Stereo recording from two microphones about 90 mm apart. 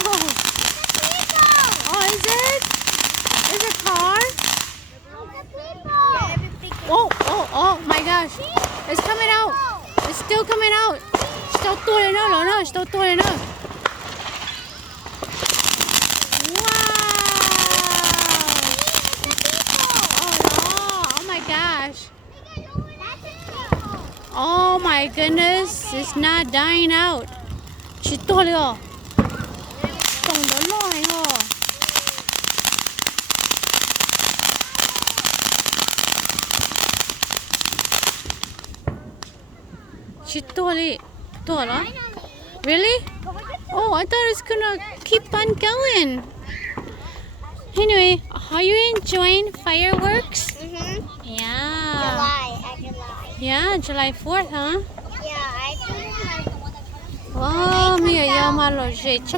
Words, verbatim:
Oh, is it? Is it car? Oh, oh, oh my gosh. It's coming out. It's still coming out. 到多了呢，老呢，到多了呢。Wow! Oh no! Oh my gosh! Oh my goodness! It's not dying out. 去多了，冻得烂哦。去多了。Tola? Really? Oh, I thought it was gonna keep on going. Anyway, are you enjoying fireworks? Mm-hmm. Yeah. July, uh, July. Yeah, July fourth, huh? Yeah, I think like... Oh, me, yeah, my lord.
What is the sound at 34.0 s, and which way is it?
Fireworks, 15° right (ahead or behind).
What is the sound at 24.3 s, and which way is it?
Speech, 45° left (ahead or behind).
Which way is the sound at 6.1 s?
25° right (ahead or behind).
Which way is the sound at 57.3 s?
45° left (ahead or behind).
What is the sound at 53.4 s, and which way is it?
Speech, 50° left (ahead or behind).